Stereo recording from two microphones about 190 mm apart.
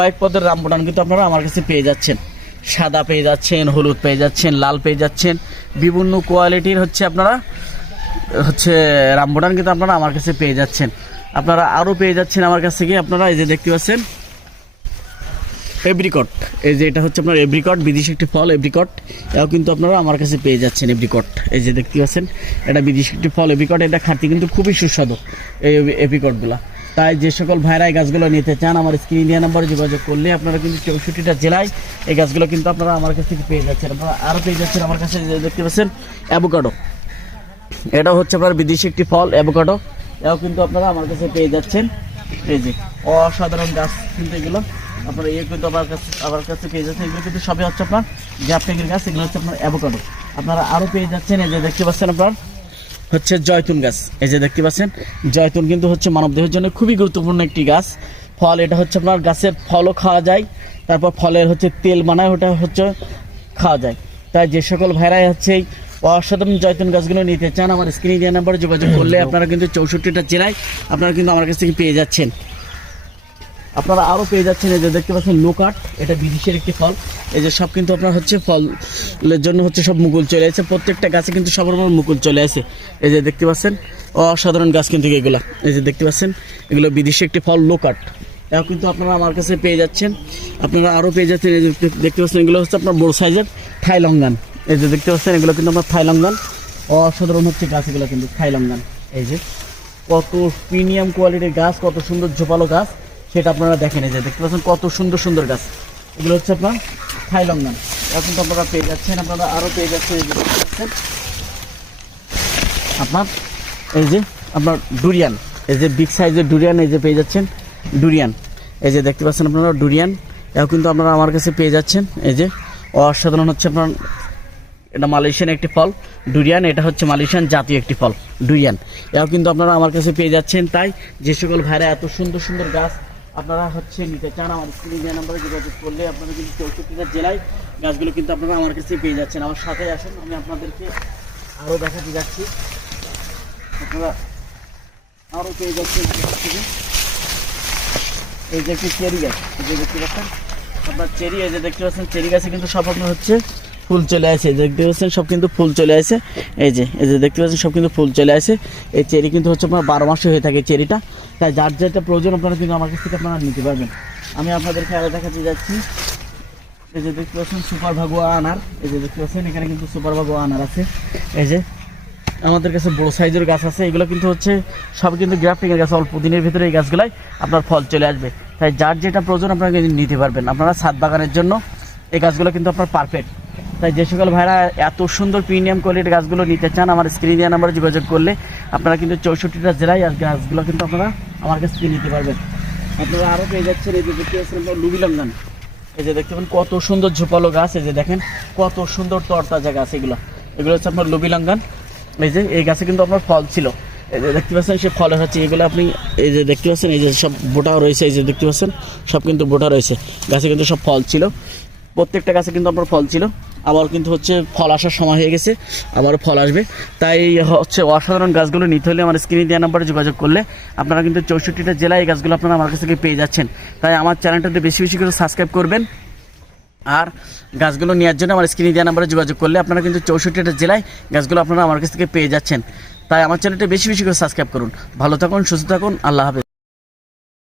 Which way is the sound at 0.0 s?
30° right (ahead or behind).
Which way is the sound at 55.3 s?
45° right (ahead or behind).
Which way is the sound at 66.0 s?
40° right (ahead or behind).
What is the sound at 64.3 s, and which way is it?
Speech, 45° right (ahead or behind).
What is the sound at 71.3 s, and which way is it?
Speech, 55° right (ahead or behind).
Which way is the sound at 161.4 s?
40° left (ahead or behind).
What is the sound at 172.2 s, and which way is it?
Speech, 70° right (ahead or behind).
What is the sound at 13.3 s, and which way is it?
Speech, 55° right (ahead or behind).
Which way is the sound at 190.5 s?
10° right (ahead or behind).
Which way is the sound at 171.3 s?
45° right (ahead or behind).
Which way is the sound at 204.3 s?
25° right (ahead or behind).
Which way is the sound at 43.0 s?
Centre (ahead or behind).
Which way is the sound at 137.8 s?
35° right (ahead or behind).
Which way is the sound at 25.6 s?
65° right (ahead or behind).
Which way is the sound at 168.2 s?
25° right (ahead or behind).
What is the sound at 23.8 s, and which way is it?
Speech, 45° right (ahead or behind).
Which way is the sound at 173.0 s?
55° right (ahead or behind).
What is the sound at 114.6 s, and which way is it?
Speech, 10° left (ahead or behind).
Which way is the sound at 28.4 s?
35° right (ahead or behind).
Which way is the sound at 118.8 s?
15° left (ahead or behind).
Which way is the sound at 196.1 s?
25° right (ahead or behind).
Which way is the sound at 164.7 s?
10° right (ahead or behind).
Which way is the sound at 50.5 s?
5° left (ahead or behind).